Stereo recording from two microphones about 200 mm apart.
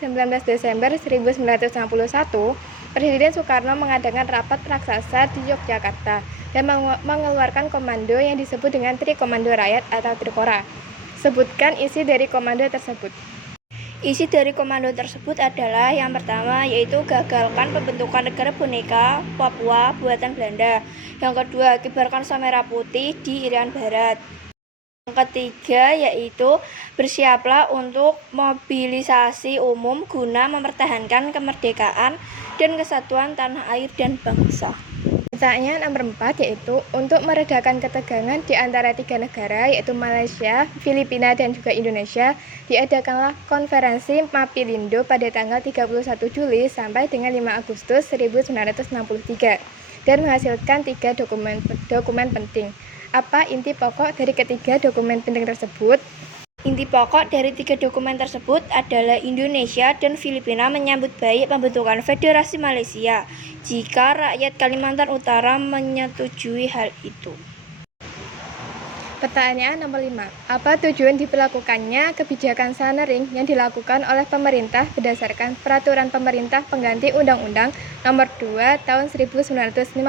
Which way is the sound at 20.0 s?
40° right (ahead or behind).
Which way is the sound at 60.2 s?
35° right (ahead or behind).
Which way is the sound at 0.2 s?
45° right (ahead or behind).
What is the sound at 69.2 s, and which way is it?
Speech, 55° right (ahead or behind).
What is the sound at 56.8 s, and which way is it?
A woman's voice, 35° right (ahead or behind).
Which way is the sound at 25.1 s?
40° right (ahead or behind).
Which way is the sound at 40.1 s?
45° right (ahead or behind).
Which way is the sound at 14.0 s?
45° right (ahead or behind).